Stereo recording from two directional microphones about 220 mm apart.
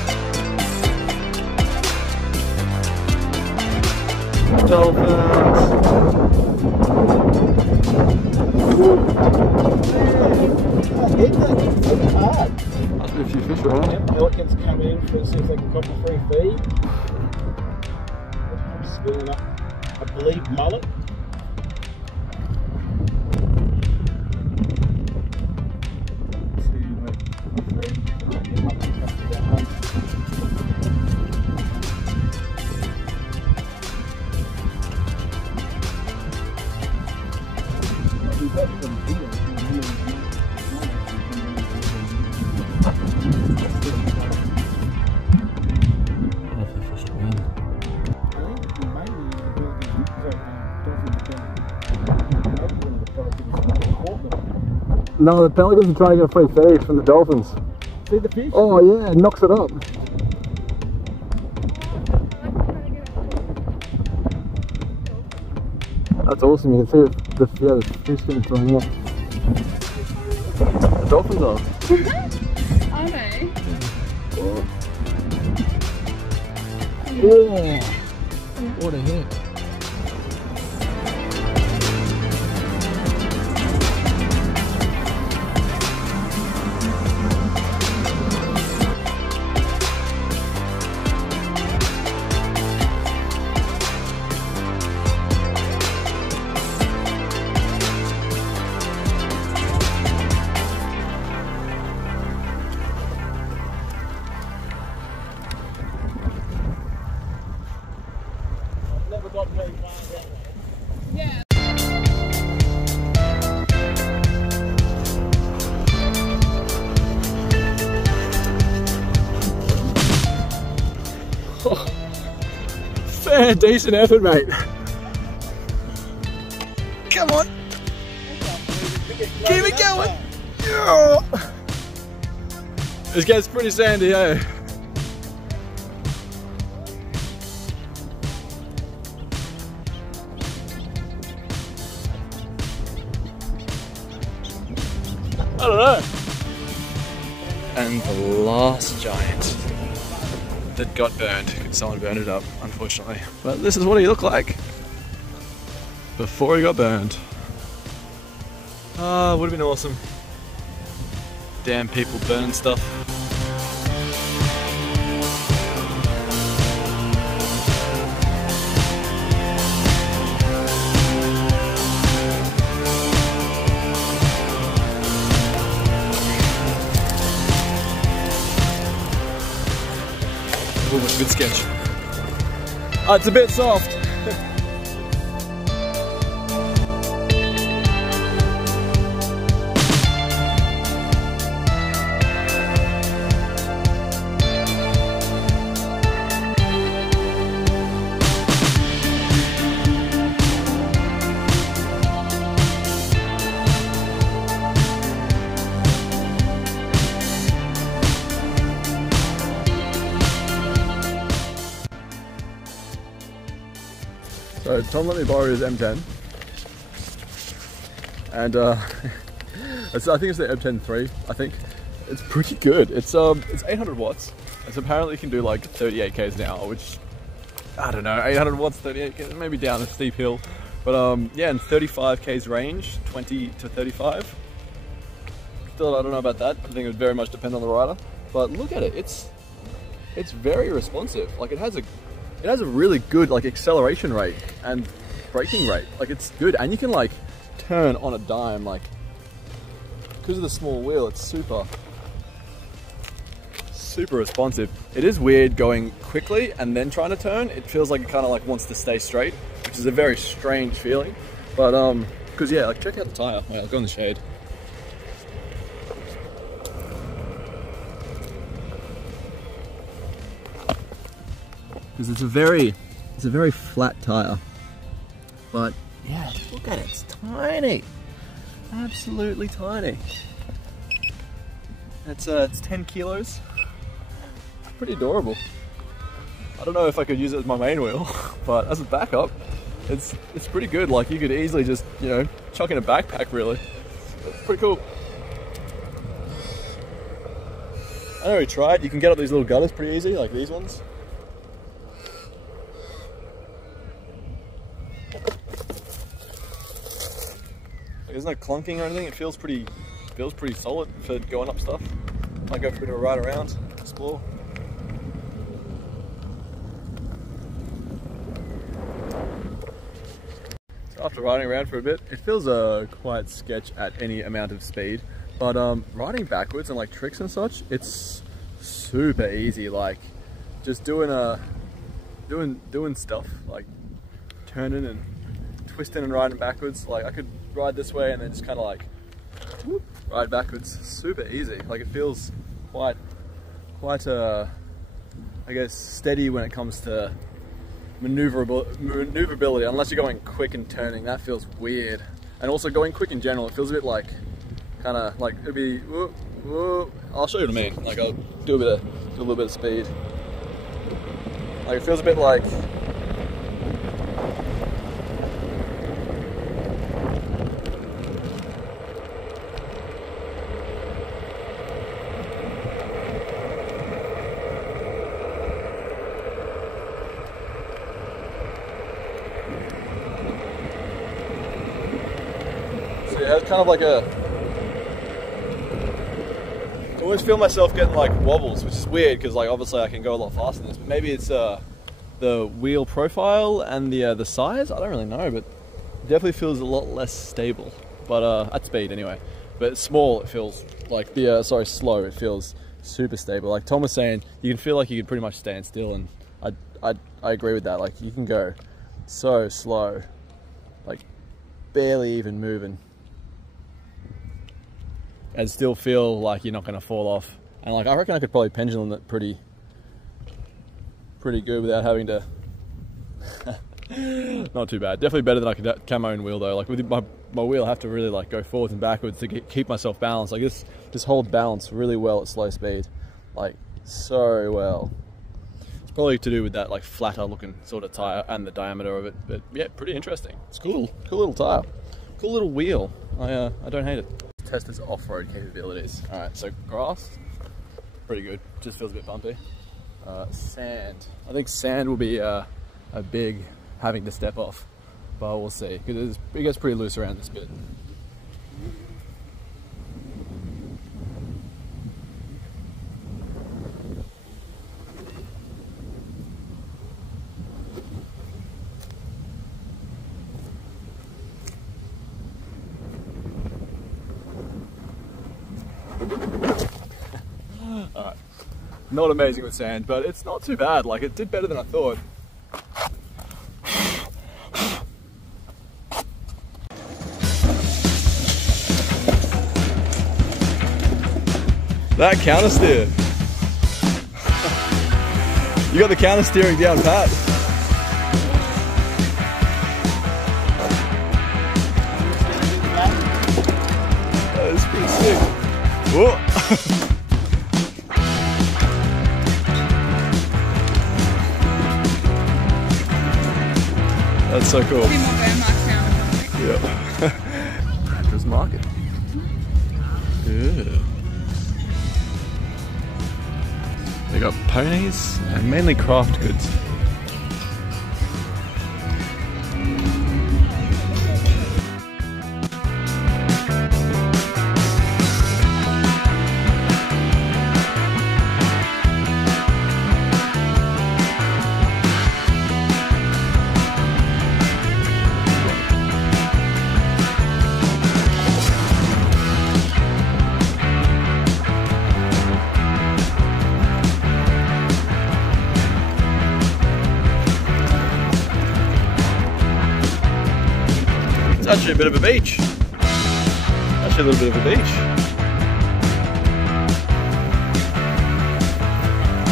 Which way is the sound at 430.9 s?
15° right (ahead or behind).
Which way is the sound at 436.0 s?
Centre (ahead or behind).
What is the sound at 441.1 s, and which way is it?
Speech, 20° right (ahead or behind).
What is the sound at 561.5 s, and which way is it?
Speech, centre (ahead or behind).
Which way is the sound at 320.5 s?
10° right (ahead or behind).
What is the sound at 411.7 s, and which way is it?
A man's voice, 15° right (ahead or behind).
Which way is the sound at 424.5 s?
5° right (ahead or behind).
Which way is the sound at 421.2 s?
20° right (ahead or behind).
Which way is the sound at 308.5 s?
10° right (ahead or behind).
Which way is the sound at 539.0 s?
Centre (ahead or behind).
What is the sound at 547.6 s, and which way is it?
Music, centre (ahead or behind).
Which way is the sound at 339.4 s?
5° right (ahead or behind).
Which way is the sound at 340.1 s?
20° right (ahead or behind).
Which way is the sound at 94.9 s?
Centre (ahead or behind).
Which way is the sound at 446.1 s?
5° right (ahead or behind).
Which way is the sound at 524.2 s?
Centre (ahead or behind).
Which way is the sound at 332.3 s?
10° right (ahead or behind).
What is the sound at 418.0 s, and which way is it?
Speech, 25° right (ahead or behind).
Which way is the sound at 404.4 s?
10° right (ahead or behind).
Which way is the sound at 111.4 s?
Centre (ahead or behind).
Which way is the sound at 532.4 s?
Centre (ahead or behind).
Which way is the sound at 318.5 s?
Centre (ahead or behind).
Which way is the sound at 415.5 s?
10° right (ahead or behind).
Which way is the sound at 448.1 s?
10° right (ahead or behind).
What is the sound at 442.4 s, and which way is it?
Speech, 5° right (ahead or behind).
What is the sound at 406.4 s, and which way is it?
A man's voice, 20° right (ahead or behind).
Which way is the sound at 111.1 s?
25° left (ahead or behind).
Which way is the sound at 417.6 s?
45° right (ahead or behind).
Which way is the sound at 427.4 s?
5° right (ahead or behind).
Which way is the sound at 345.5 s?
15° right (ahead or behind).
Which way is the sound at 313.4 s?
15° right (ahead or behind).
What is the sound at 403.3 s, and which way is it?
A man's voice, 20° right (ahead or behind).